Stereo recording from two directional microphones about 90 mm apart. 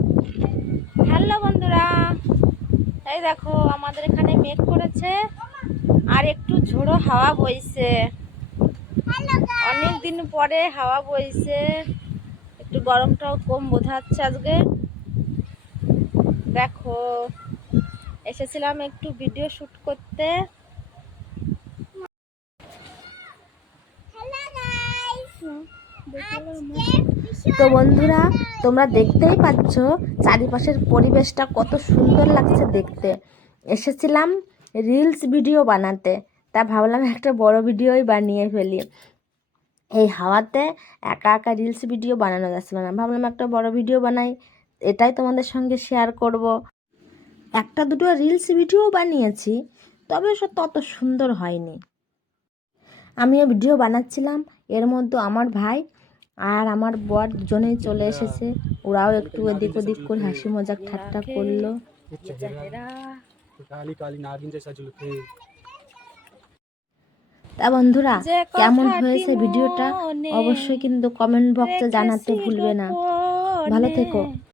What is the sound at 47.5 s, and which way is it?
A woman's voice, 35° left (ahead or behind).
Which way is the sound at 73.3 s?
40° right (ahead or behind).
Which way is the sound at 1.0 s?
20° right (ahead or behind).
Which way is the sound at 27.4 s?
5° right (ahead or behind).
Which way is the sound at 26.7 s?
5° right (ahead or behind).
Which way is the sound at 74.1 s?
25° right (ahead or behind).